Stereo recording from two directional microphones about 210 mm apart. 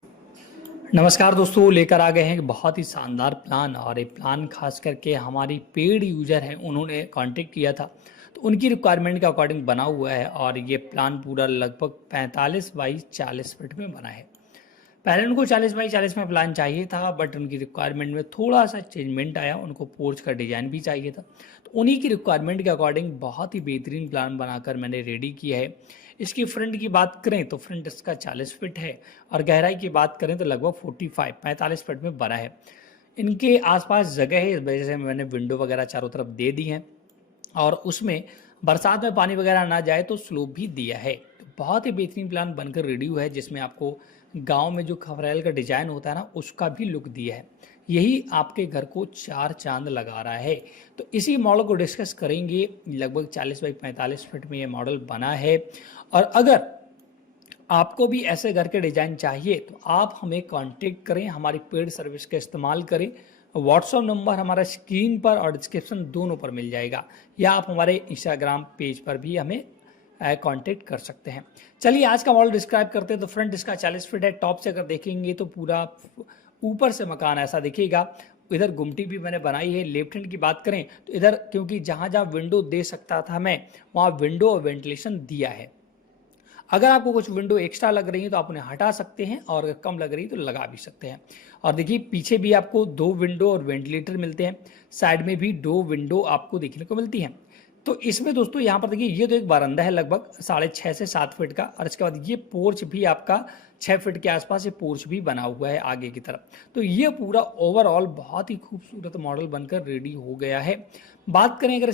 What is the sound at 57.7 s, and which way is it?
Speech, 40° left (ahead or behind).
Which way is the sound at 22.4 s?
40° left (ahead or behind).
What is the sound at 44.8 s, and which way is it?
Speech, 40° left (ahead or behind).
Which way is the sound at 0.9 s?
40° left (ahead or behind).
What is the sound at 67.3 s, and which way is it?
A man's voice, 40° left (ahead or behind).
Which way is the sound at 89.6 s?
40° left (ahead or behind).